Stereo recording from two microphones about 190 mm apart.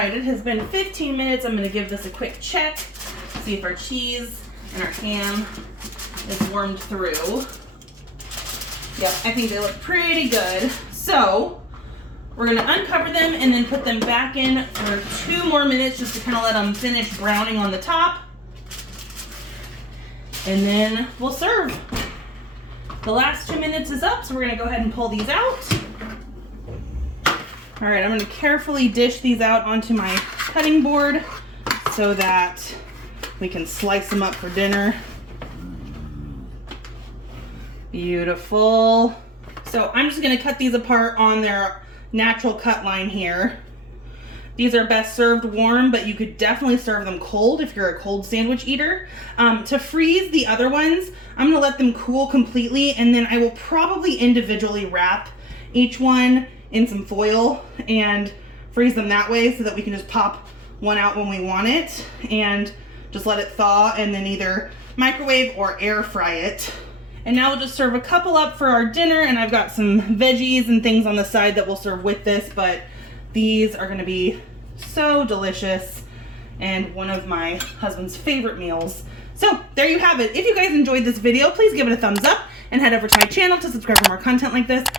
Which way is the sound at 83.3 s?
55° right (ahead or behind).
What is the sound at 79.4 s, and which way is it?
Speech, 50° right (ahead or behind).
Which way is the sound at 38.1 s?
55° right (ahead or behind).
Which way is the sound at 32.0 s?
45° right (ahead or behind).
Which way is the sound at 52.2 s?
45° right (ahead or behind).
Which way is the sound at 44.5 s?
50° right (ahead or behind).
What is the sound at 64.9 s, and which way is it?
Speech, 40° right (ahead or behind).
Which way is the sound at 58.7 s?
50° right (ahead or behind).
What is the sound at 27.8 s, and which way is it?
Speech, 45° right (ahead or behind).